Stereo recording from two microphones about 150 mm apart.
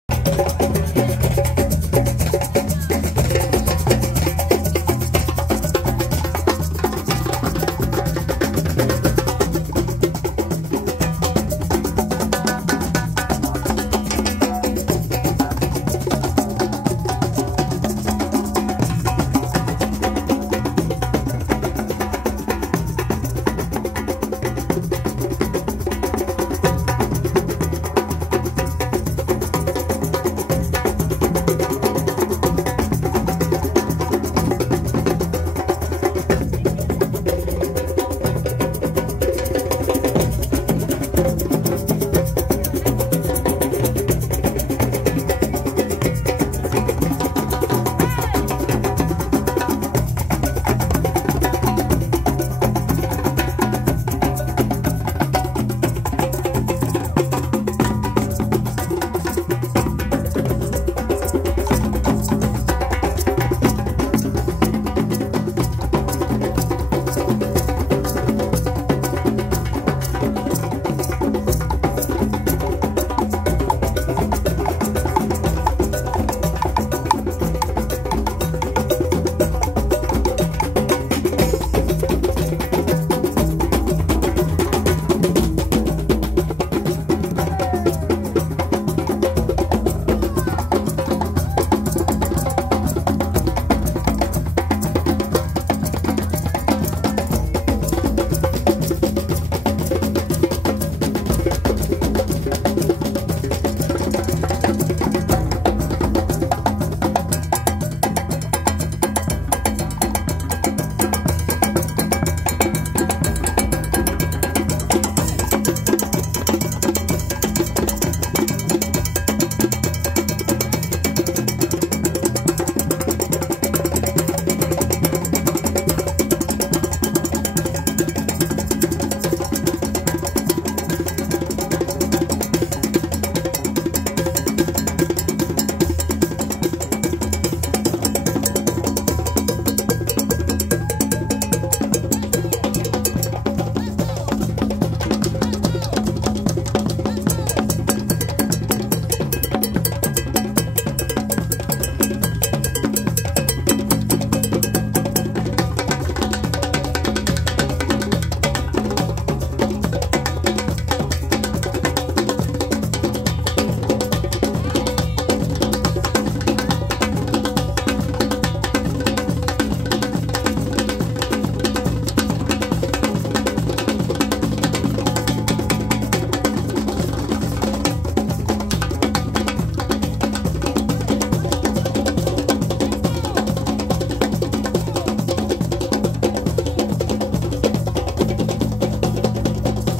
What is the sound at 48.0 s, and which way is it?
Music, centre (ahead or behind).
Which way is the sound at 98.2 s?
50° left (ahead or behind).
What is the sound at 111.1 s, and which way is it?
Music, 65° left (ahead or behind).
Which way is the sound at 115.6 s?
5° right (ahead or behind).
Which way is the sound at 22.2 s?
Centre (ahead or behind).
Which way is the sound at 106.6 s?
30° left (ahead or behind).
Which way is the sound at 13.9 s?
55° left (ahead or behind).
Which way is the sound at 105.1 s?
40° left (ahead or behind).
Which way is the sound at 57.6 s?
10° left (ahead or behind).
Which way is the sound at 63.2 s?
5° right (ahead or behind).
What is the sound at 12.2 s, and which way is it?
Music, 5° right (ahead or behind).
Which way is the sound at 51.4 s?
25° left (ahead or behind).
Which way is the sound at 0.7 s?
75° left (ahead or behind).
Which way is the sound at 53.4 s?
20° left (ahead or behind).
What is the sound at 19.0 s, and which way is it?
Music, 10° left (ahead or behind).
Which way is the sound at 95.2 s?
65° left (ahead or behind).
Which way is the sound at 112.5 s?
55° left (ahead or behind).